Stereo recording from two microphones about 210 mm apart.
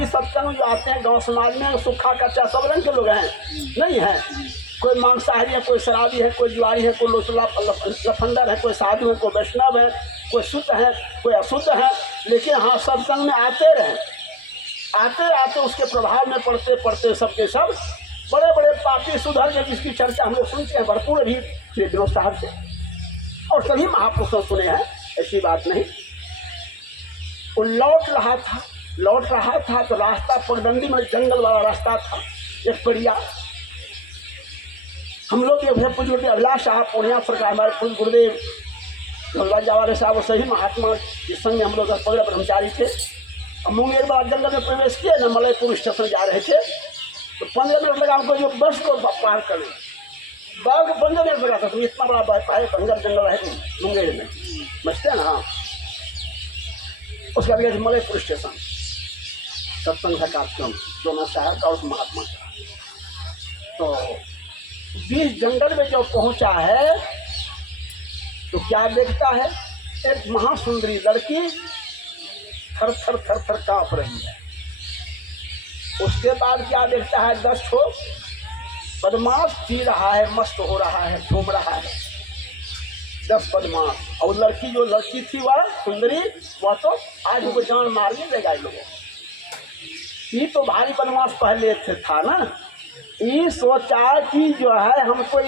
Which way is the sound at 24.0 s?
25° left (ahead or behind).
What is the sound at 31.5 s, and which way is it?
A man's voice, 30° left (ahead or behind).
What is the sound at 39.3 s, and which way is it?
A man's voice, 30° left (ahead or behind).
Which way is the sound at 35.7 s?
30° left (ahead or behind).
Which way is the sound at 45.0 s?
25° left (ahead or behind).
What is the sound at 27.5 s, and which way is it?
A man's voice, 25° left (ahead or behind).